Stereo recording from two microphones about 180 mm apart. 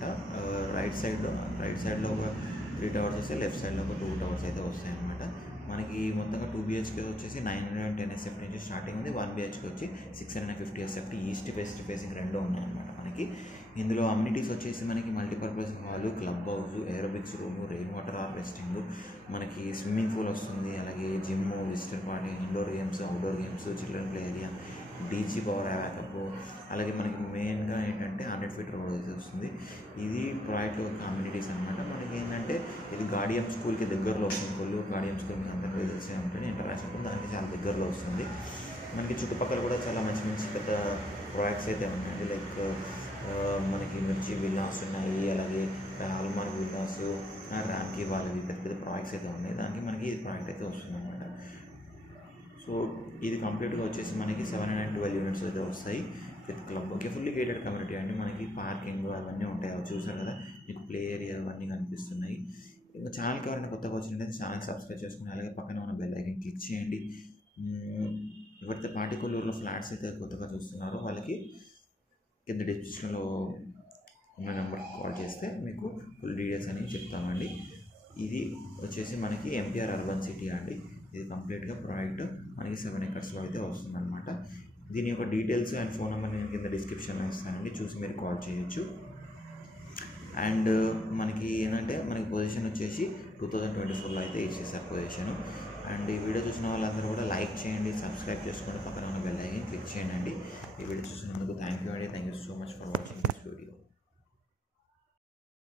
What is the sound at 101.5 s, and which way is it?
A man's voice, 35° left (ahead or behind).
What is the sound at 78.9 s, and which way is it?
Speech, 50° left (ahead or behind).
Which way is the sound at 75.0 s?
50° left (ahead or behind).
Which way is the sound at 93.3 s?
50° left (ahead or behind).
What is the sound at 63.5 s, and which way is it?
Speech, 50° left (ahead or behind).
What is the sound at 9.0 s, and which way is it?
A man's voice, 50° left (ahead or behind).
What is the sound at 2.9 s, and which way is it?
A man's voice, 50° left (ahead or behind).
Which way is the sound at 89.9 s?
50° left (ahead or behind).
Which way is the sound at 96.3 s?
50° left (ahead or behind).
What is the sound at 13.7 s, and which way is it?
A man's voice, 45° left (ahead or behind).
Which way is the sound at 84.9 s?
50° left (ahead or behind).